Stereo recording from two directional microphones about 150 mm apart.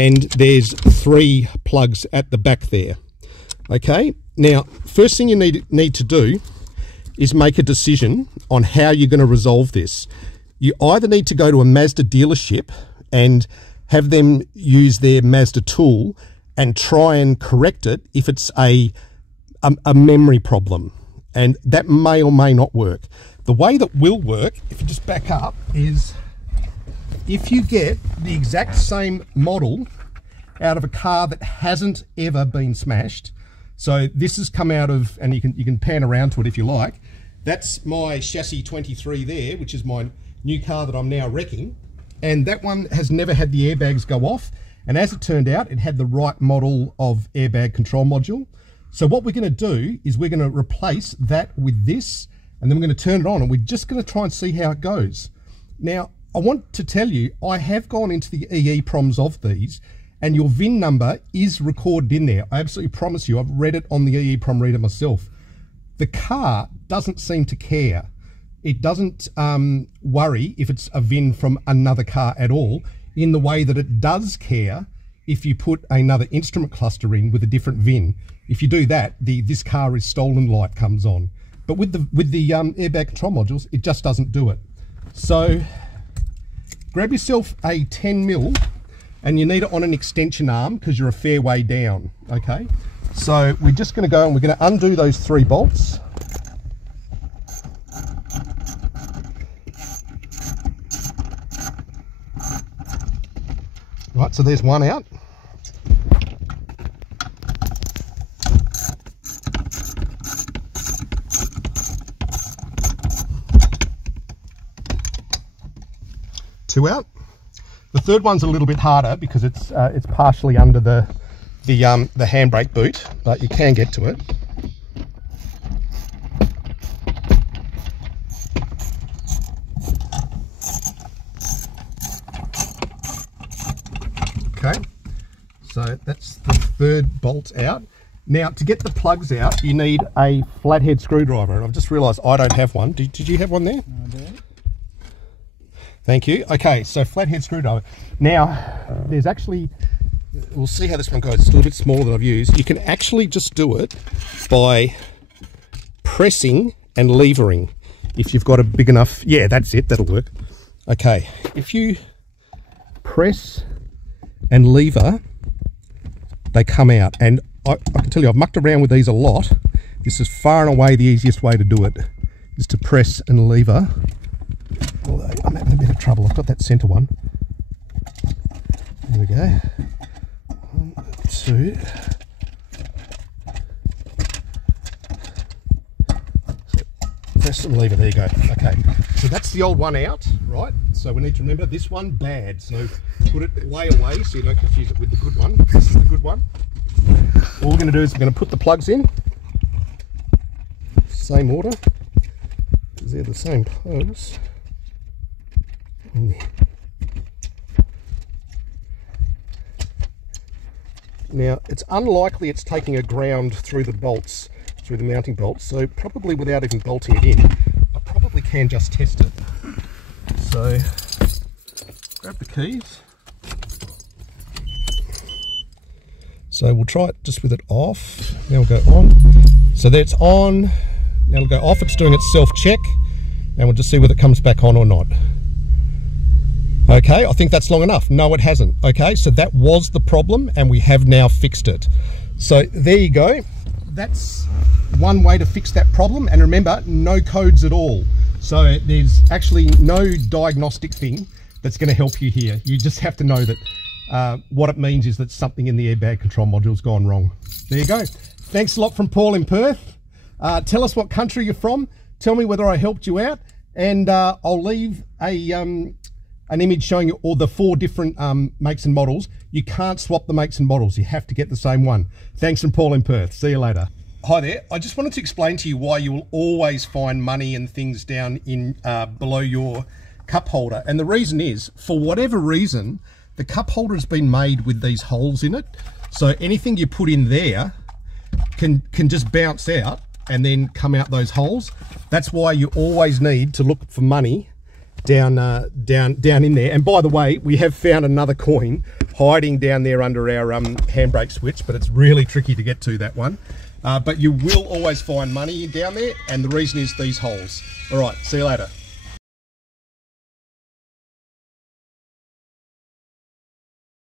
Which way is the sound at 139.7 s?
Centre (ahead or behind).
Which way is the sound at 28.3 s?
Centre (ahead or behind).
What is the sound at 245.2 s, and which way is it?
Speech, 5° left (ahead or behind).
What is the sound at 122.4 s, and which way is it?
Speech, 15° right (ahead or behind).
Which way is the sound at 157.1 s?
40° left (ahead or behind).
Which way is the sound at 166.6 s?
15° left (ahead or behind).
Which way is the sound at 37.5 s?
60° left (ahead or behind).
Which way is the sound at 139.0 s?
15° left (ahead or behind).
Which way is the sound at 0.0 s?
60° left (ahead or behind).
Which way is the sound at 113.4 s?
15° right (ahead or behind).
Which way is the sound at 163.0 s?
30° left (ahead or behind).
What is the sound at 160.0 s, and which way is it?
Speech, 25° left (ahead or behind).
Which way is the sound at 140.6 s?
5° left (ahead or behind).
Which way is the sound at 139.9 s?
15° right (ahead or behind).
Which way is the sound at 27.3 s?
25° left (ahead or behind).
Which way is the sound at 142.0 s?
20° left (ahead or behind).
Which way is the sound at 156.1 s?
55° left (ahead or behind).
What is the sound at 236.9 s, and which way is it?
Speech, 45° left (ahead or behind).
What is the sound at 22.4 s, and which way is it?
Speech, 35° left (ahead or behind).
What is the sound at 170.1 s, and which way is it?
Speech, 10° left (ahead or behind).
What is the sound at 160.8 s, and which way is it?
Speech, 45° left (ahead or behind).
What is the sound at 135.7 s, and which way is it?
Speech, 10° left (ahead or behind).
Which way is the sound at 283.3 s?
25° left (ahead or behind).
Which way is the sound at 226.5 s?
50° left (ahead or behind).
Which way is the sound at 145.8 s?
45° left (ahead or behind).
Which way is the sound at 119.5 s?
20° left (ahead or behind).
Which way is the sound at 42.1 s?
60° left (ahead or behind).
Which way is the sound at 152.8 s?
45° left (ahead or behind).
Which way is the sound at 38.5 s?
50° left (ahead or behind).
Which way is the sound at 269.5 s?
5° left (ahead or behind).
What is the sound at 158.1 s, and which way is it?
Speech, 25° left (ahead or behind).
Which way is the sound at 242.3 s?
60° left (ahead or behind).